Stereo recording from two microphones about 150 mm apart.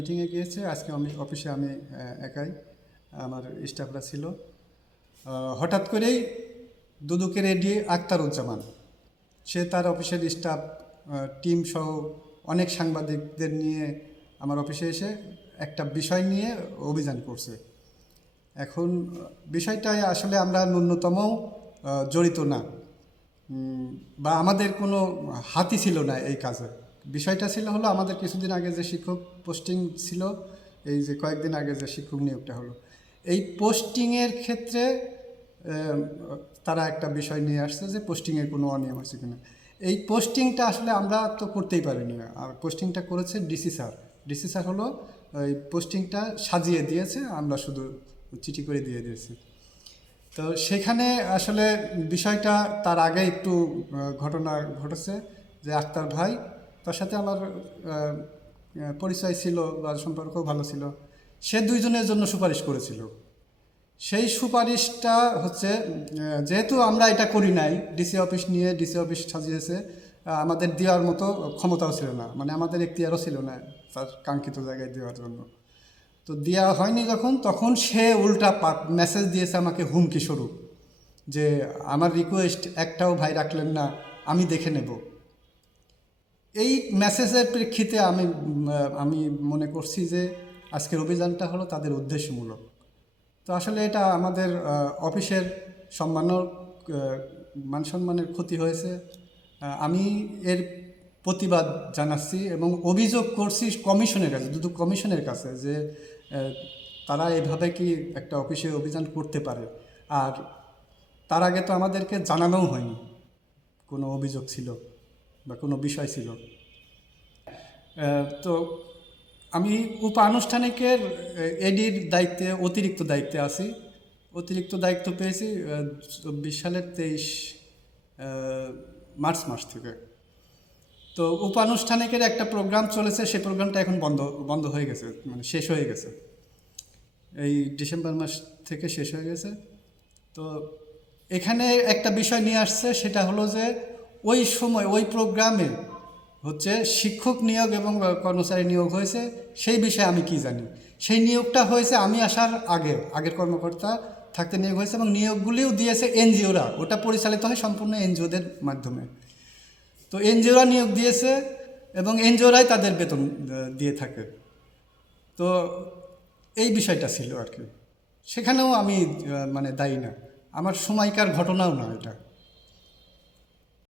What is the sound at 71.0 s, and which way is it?
A man's voice, 35° left (ahead or behind).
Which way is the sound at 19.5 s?
5° left (ahead or behind).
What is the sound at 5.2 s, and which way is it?
A man's voice, 5° left (ahead or behind).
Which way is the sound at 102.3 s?
5° left (ahead or behind).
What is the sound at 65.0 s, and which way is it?
Speech, 5° left (ahead or behind).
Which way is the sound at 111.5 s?
40° left (ahead or behind).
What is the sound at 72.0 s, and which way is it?
A man's voice, 10° left (ahead or behind).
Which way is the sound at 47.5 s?
35° left (ahead or behind).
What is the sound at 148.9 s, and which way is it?
A man's voice, 40° left (ahead or behind).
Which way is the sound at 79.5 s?
5° left (ahead or behind).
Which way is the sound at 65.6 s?
5° left (ahead or behind).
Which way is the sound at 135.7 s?
40° left (ahead or behind).